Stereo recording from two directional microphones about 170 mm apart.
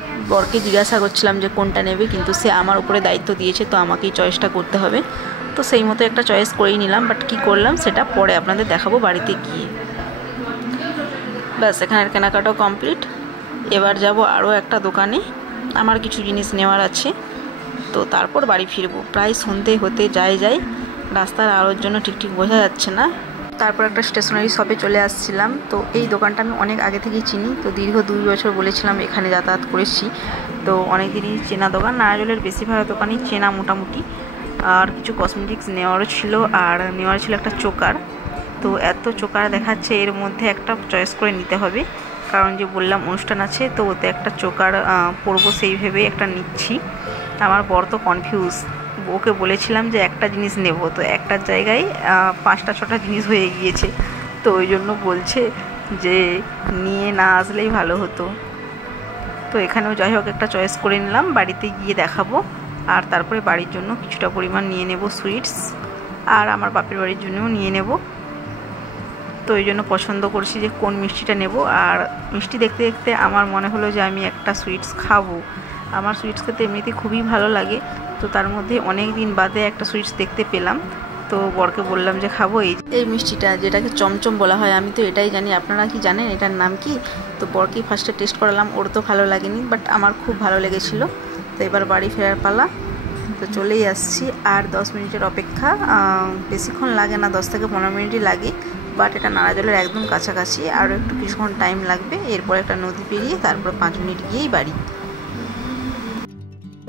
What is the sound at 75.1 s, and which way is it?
A woman's voice, centre (ahead or behind).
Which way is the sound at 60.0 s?
10° right (ahead or behind).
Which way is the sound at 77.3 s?
10° right (ahead or behind).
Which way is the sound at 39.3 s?
10° right (ahead or behind).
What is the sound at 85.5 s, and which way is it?
A woman's voice, 25° right (ahead or behind).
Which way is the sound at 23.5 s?
20° right (ahead or behind).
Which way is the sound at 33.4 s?
15° right (ahead or behind).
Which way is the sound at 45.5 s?
15° left (ahead or behind).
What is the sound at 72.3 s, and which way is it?
Speech, 15° left (ahead or behind).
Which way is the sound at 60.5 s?
15° left (ahead or behind).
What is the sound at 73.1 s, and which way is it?
Speech, 5° right (ahead or behind).